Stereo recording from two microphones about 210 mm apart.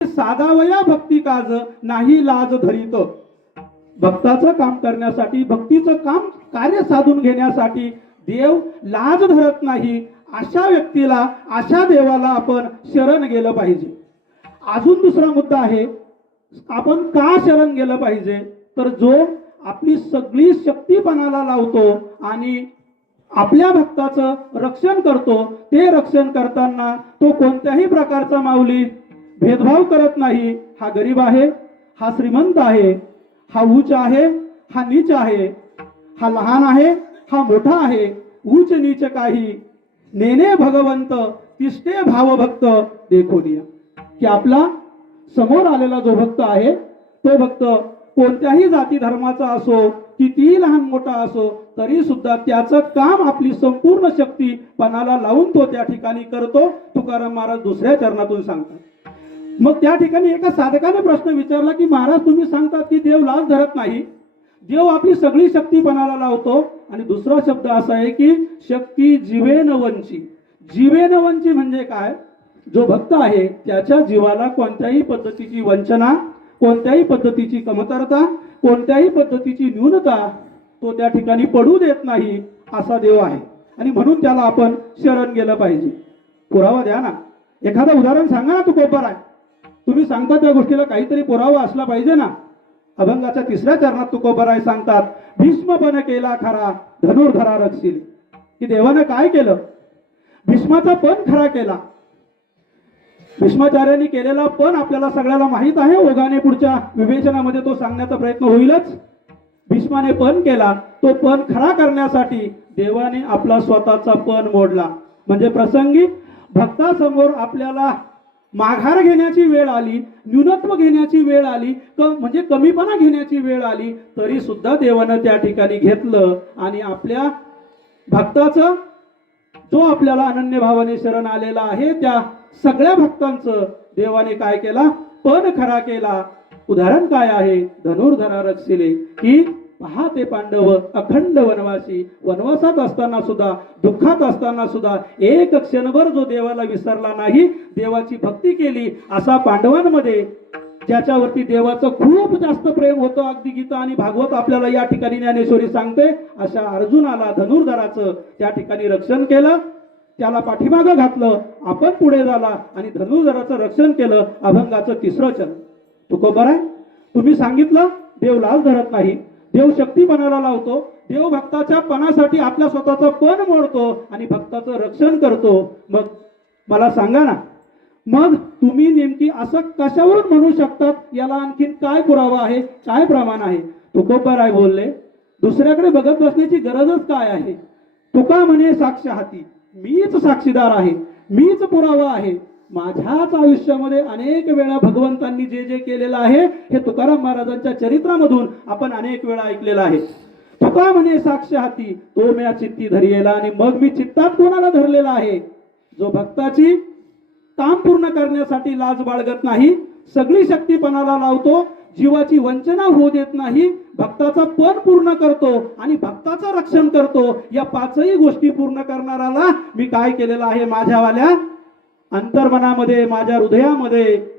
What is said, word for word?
साधावया भक्ती काज नाही लाज धरित. भक्ताचं काम करण्यासाठी, भक्तीचं काम कार्य साधून घेण्यासाठी देव लाज धरत नाही. अशा व्यक्तीला, अशा देवाला आपण शरण गेलं पाहिजे. अजून दुसरा मुद्दा आहे, आपण का शरण गेलं पाहिजे, तर जो आपली सगळी शक्तीपणाला लावतो आणि आपल्या भक्ताचं रक्षण करतो, ते रक्षण करताना तो कोणत्याही प्रकारचा माऊली भेदभाव करत नाही. हा गरीब आहे, हा श्रीमंत आहे, हा उच्च आहे, हा नीच आहे, हा लहान आहे, हा मोठा आहे, उच्च नीच काही नेने भगवंत तिष्ठे भावभक्त देखोनिया. की आपला समोर आलेला जो भक्त आहे तो भक्त कोणत्याही जाती धर्माचा असो, कितीही लहान मोठा असो, तरी सुद्धा त्याचं काम आपली संपूर्ण शक्ती पणाला लावून तो त्या ठिकाणी करतो. तुकाराम महाराज दुसऱ्या चरणातून सांगतात. मग त्या ठिकाणी एका साधकाने प्रश्न विचारला की महाराज तुम्ही सांगतात की देव लाज धरत नाही, देव आपली सगळी शक्ती पणाला लावतो, आणि दुसरा शब्द असा आहे की शक्ती जीवेन वंची. जीवेन वंची म्हणजे काय, जो भक्त आहे त्याच्या जीवाला कोणत्याही पद्धतीची वंचना, कोणत्याही पद्धतीची कमतरता, कोणत्याही पद्धतीची न्यूनता तो त्या ठिकाणी पडू देत नाही, असा देव आहे. आणि म्हणून त्याला आपण शरण गेलं पाहिजे. पुरावा द्या ना, एखादं उदाहरण सांगा ना. तुकोबर आहे, तुम्ही सांगता त्या गोष्टीला काहीतरी पुरावा असला पाहिजे ना. अभंगाच्या तिसऱ्या चरणात तुकोबराय सांगतात, भीष्मपण केला खरा धनुर्धरा रक्षिले. की देवाने काय केलं, भीष्माचा पण खरा केला. भीष्माचार्यांनी केलेला पण आपल्याला सगळ्याला माहित आहे. ओघाने पुढच्या विवेचनामध्ये तो सांगण्याचा प्रयत्न होईलच. भीष्माने पण केला, तो पण खरा करण्यासाठी देवाने आपला स्वतःचा पण मोडला. म्हणजे प्रसंगी भक्तासमोर आपल्याला माघार घेण्याची वेळ आली, न्यूनत्व घेण्याची वेळ आली, म्हणजे कमीपणा घेण्याची वेळ आली, तरी सुद्धा देवानं त्या ठिकाणी घेतलं. आणि आपल्या भक्ताचं, जो आपल्याला अनन्य भावाने शरण आलेला आहे, त्या सगळ्या भक्तांचं देवाने काय केला, पण खरा केला. उदाहरण काय आहे, धनुर्धरा रक्षिले. की पहा ते पांडव अखंड वनवासी, वनवासात असताना सुद्धा, दुःखात असताना सुद्धा एक क्षणभर जो देवाला विसरला नाही, देवाची भक्ती केली, असा पांडवांमध्ये ज्याच्यावरती देवाचं खूप जास्त प्रेम होतं, अगदी गीता आणि भागवत आपल्याला या ठिकाणी ज्ञानेश्वरी सांगते, अशा अर्जुनाला धनुर्धराचं त्या ठिकाणी रक्षण केलं, त्याला पाठीमागं घातलं, आपण पुढे झाला आणि धनुर्धराचं रक्षण केलं. अभंगाचं तिसरं चरण. तुकोबर आहे, तुम्ही सांगितलं देव लाज धरत नाही, देव शक्तीपणाला लावतो, देव भक्ताच्या पणासाठी आपल्या स्वतःचा पण मोडतो आणि भक्ताचं रक्षण करतो. मग मला सांगा ना, मग तुम्ही नेमकी असं कशावरून म्हणू शकतात, याला आणखीन काय पुरावा आहे, काय प्रमाण आहे. तुकोबराय बोलले, दुसऱ्याकडे बघत बसण्याची गरजच काय आहे. तुका म्हणे साक्ष हाती, मीच साक्षीदार आहे, मीच पुरावा आहे. माझ्याच आयुष्यामध्ये अनेक वेळा भगवंतांनी जे जे केलेलं आहे हे तुकाराम महाराजांच्या चरित्रामधून आपण अनेक वेळा ऐकलेलं आहे. तुका म्हणे साक्ष हाती, तो म्या चित्ती धरिलेला. आणि मग मी चित्तात कोणाला धरलेला आहे, जो भक्ताची काम पूर्ण करण्यासाठी लाज बाळगत नाही, सगळी शक्तीपणाला लावतो, जीवाची वंचना होऊ देत नाही, भक्ताचा पण पूर्ण करतो आणि भक्ताचं रक्षण करतो. या पाचही गोष्टी पूर्ण करणाराला मी काय केलेलं आहे, माझ्यावाल्या अंतर्मनामध्ये, माझ्या हृदयामध्ये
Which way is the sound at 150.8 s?
60° left (ahead or behind).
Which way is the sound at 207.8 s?
60° left (ahead or behind).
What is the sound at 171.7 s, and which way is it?
A man's voice, 60° left (ahead or behind).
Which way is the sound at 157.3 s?
60° left (ahead or behind).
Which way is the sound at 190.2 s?
60° left (ahead or behind).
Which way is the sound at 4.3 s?
60° left (ahead or behind).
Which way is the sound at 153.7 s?
55° left (ahead or behind).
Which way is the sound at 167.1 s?
60° left (ahead or behind).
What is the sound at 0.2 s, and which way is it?
A man's voice, 65° left (ahead or behind).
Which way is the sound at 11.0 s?
65° left (ahead or behind).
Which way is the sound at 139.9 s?
60° left (ahead or behind).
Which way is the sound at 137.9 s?
60° left (ahead or behind).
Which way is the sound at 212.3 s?
60° left (ahead or behind).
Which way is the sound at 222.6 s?
60° left (ahead or behind).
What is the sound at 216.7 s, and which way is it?
A man's voice, 60° left (ahead or behind).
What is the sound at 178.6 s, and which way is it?
A man's voice, 60° left (ahead or behind).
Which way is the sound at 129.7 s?
60° left (ahead or behind).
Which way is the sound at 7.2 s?
60° left (ahead or behind).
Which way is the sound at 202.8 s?
60° left (ahead or behind).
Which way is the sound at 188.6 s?
60° left (ahead or behind).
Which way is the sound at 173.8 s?
55° left (ahead or behind).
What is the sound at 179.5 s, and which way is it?
Speech, 60° left (ahead or behind).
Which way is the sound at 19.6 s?
60° left (ahead or behind).